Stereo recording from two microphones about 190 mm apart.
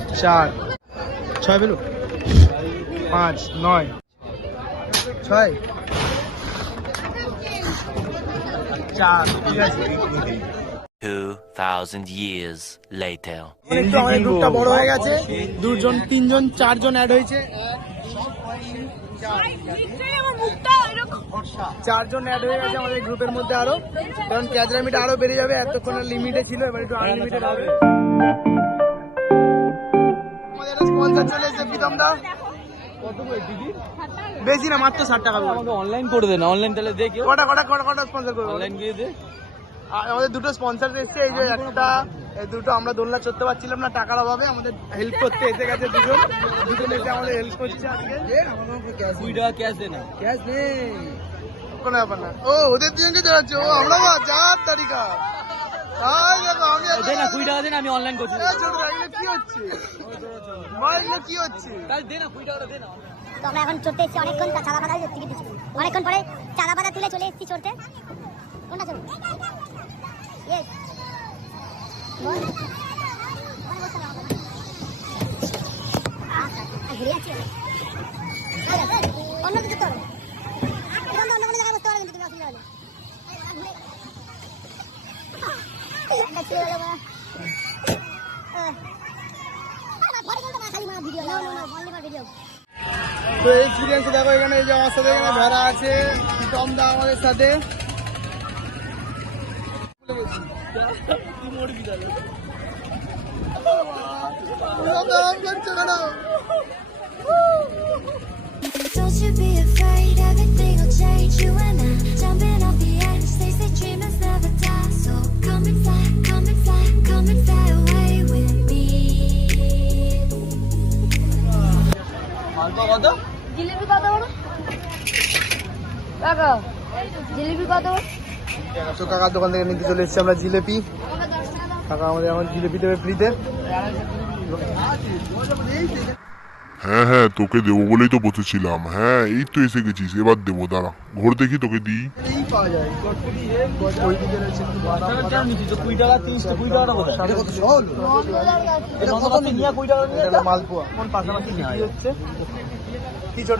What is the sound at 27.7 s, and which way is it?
Music, centre (ahead or behind).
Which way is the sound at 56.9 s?
Centre (ahead or behind).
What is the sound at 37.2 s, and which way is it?
Speech, 10° right (ahead or behind).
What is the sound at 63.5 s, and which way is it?
Speech, 5° left (ahead or behind).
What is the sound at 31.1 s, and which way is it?
Speech, 10° right (ahead or behind).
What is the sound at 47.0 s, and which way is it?
Speech, 10° right (ahead or behind).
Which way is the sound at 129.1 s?
15° right (ahead or behind).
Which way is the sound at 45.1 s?
55° right (ahead or behind).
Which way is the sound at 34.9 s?
35° right (ahead or behind).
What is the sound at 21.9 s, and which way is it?
Speech, 10° right (ahead or behind).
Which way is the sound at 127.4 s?
Centre (ahead or behind).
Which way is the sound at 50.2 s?
55° right (ahead or behind).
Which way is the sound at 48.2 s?
55° right (ahead or behind).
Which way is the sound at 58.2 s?
20° right (ahead or behind).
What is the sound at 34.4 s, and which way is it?
Speech, 15° right (ahead or behind).